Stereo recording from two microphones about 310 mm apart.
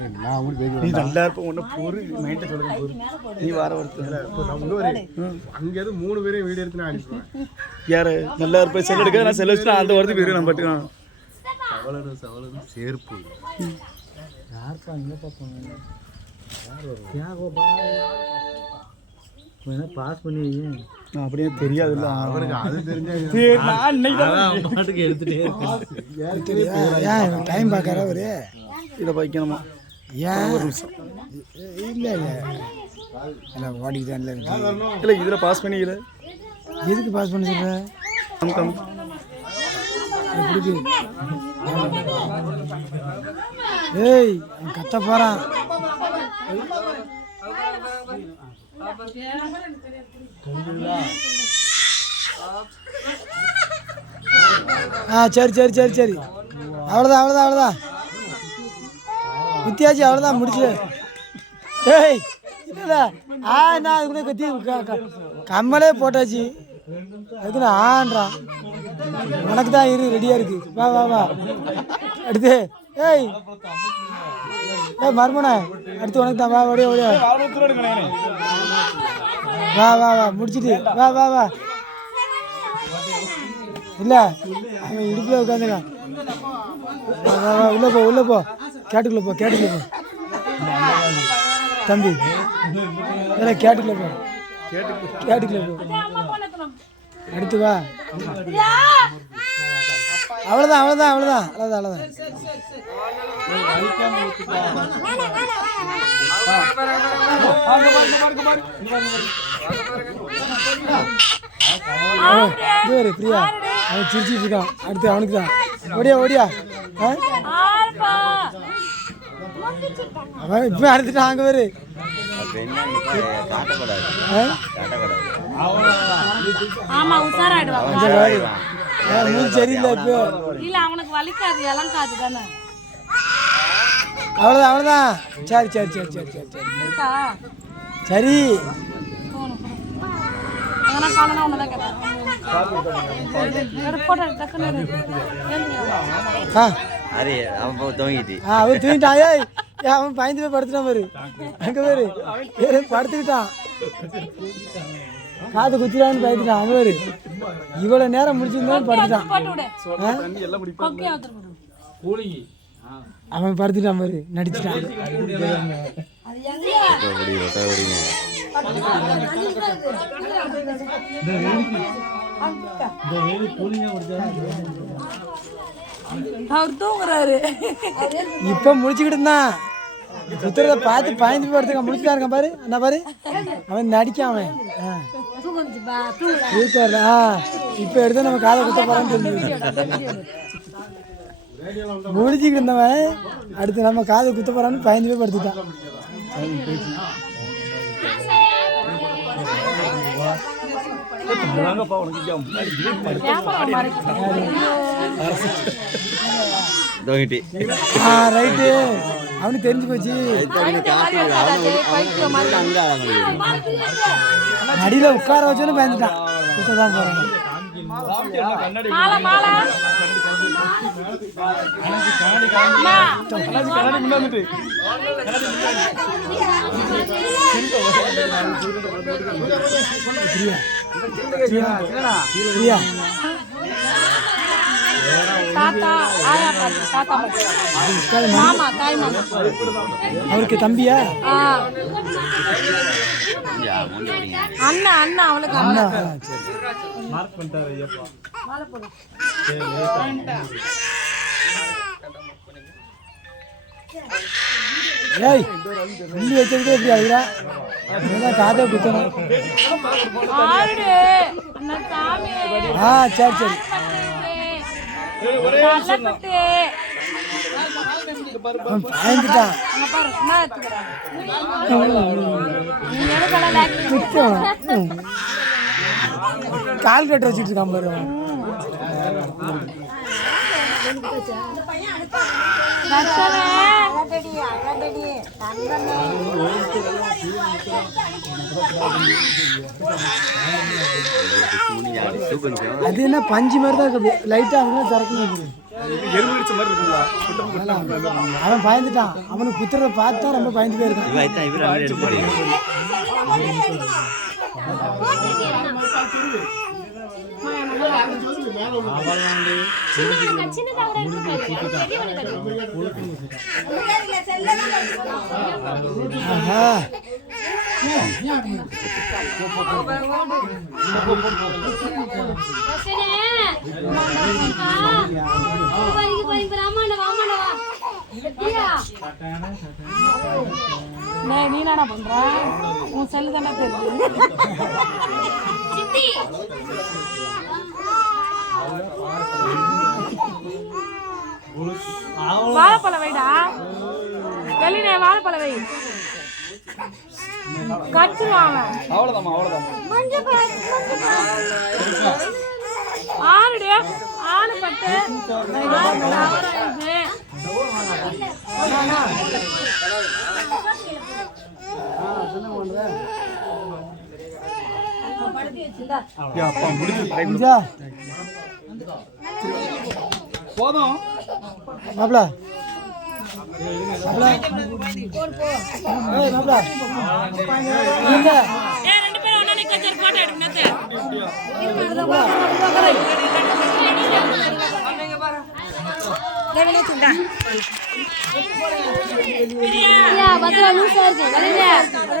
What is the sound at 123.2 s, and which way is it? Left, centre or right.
Speech, centre.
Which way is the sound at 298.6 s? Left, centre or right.
Centre.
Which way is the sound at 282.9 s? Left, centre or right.
Centre.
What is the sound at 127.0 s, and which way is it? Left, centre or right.
Speech, centre.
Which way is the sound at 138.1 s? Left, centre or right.
Centre.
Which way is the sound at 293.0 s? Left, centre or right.
Centre.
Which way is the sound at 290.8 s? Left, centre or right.
Centre.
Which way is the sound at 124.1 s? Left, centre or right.
Centre.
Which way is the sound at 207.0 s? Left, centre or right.
Centre.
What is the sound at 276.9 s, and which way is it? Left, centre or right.
Speech, centre.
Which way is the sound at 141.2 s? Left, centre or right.
Centre.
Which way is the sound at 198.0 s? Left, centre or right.
Left.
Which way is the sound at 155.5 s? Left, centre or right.
Centre.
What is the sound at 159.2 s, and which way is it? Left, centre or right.
Speech, centre.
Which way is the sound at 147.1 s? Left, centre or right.
Centre.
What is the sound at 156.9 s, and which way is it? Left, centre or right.
Speech, centre.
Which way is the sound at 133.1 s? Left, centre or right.
Centre.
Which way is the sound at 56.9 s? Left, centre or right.
Centre.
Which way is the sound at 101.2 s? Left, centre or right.
Centre.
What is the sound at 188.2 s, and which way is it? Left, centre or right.
Speech, centre.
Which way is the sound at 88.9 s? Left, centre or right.
Centre.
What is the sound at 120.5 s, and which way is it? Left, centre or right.
Speech, centre.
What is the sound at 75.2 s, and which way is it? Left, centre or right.
A man's voice, centre.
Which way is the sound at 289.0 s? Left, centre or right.
Centre.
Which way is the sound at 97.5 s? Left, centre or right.
Centre.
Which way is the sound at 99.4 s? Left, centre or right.
Centre.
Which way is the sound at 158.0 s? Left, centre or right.
Centre.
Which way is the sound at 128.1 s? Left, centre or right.
Centre.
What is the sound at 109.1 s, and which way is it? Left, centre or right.
Speech, centre.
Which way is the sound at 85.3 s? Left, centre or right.
Centre.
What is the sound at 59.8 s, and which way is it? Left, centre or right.
A man's voice, centre.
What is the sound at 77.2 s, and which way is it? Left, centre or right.
Speech, left.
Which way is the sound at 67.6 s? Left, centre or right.
Centre.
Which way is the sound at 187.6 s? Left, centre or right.
Centre.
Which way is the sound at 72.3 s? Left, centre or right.
Centre.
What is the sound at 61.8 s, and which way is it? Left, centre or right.
A man's voice, centre.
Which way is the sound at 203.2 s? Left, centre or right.
Centre.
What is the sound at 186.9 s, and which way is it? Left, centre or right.
Speech, centre.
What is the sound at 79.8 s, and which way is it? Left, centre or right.
A man's voice, centre.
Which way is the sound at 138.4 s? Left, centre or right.
Centre.